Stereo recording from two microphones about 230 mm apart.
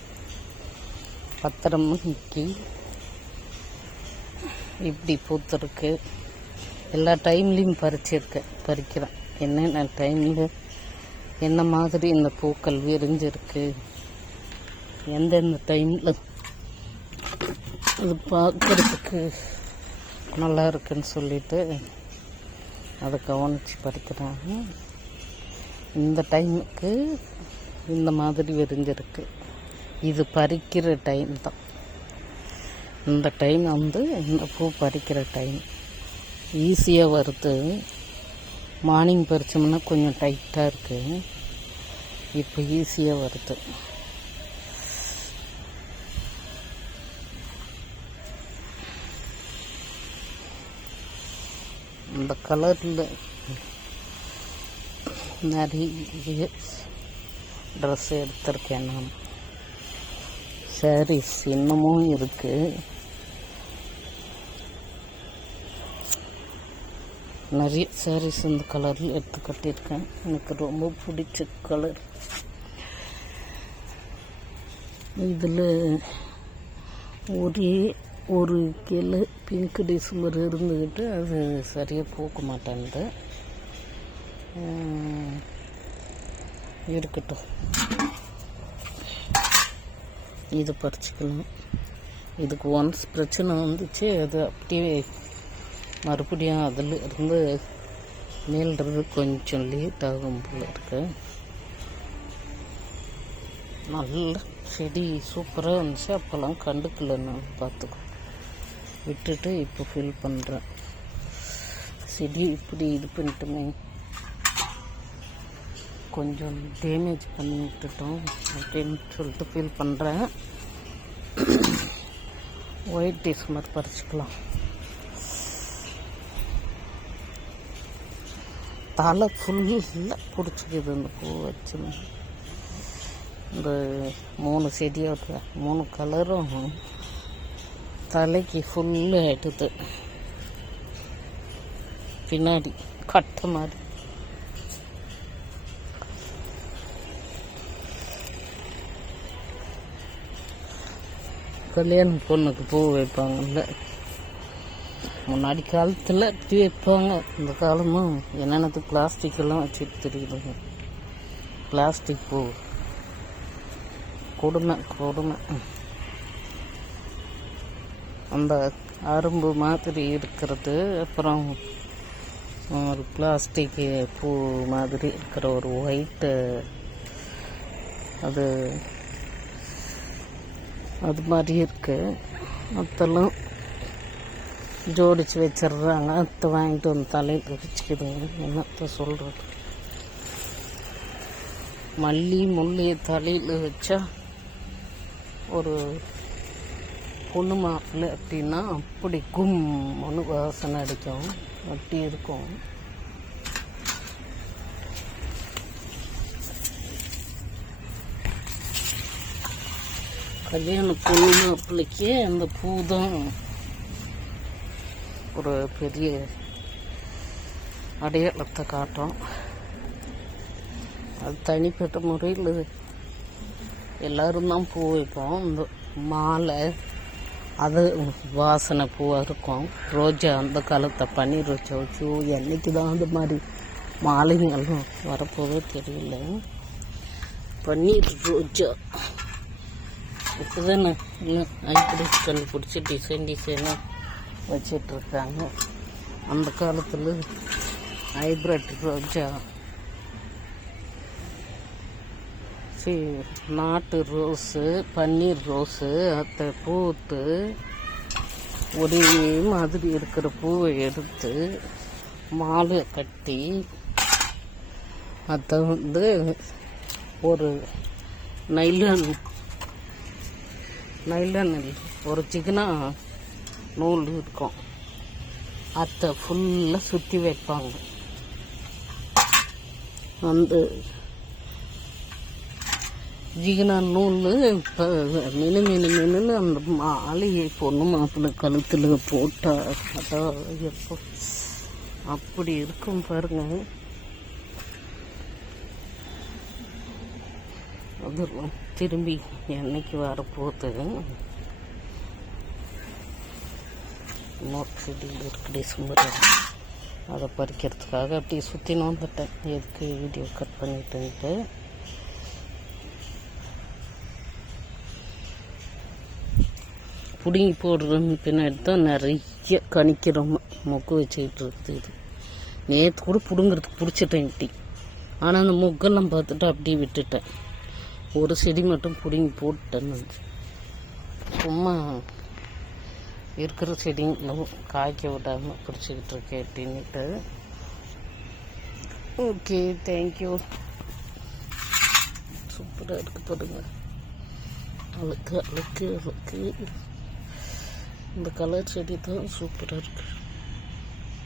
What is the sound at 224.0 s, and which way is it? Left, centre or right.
Speech, centre.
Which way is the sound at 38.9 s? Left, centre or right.
Centre.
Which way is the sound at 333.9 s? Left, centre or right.
Centre.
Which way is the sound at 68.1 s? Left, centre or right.
Right.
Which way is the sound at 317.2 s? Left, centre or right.
Centre.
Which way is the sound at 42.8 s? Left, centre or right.
Centre.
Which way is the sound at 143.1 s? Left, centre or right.
Centre.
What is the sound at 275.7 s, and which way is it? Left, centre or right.
Speech, centre.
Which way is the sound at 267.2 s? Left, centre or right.
Centre.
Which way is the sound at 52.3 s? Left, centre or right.
Centre.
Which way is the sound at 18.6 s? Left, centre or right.
Centre.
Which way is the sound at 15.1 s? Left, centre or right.
Centre.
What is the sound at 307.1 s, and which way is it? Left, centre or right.
Speech, centre.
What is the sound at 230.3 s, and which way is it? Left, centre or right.
Speech, centre.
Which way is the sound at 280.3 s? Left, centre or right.
Centre.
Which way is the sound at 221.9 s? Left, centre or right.
Centre.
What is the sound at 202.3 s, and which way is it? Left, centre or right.
Speech, right.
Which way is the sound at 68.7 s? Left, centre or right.
Centre.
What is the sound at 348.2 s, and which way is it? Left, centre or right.
Speech, centre.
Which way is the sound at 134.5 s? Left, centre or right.
Centre.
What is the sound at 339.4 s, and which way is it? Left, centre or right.
Speech, centre.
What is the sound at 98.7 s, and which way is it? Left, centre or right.
Speech, centre.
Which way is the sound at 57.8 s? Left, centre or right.
Centre.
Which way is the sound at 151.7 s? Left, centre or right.
Centre.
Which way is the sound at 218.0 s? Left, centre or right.
Centre.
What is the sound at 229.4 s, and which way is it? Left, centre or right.
Speech, right.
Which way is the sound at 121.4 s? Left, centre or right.
Centre.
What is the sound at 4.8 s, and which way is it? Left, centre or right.
Speech, centre.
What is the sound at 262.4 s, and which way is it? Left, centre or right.
Speech, centre.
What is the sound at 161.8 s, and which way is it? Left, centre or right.
Speech, centre.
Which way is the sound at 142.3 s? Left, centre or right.
Right.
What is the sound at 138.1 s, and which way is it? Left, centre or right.
Speech, centre.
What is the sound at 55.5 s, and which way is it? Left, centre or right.
Speech, centre.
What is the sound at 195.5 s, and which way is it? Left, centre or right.
Speech, right.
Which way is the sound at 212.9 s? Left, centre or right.
Centre.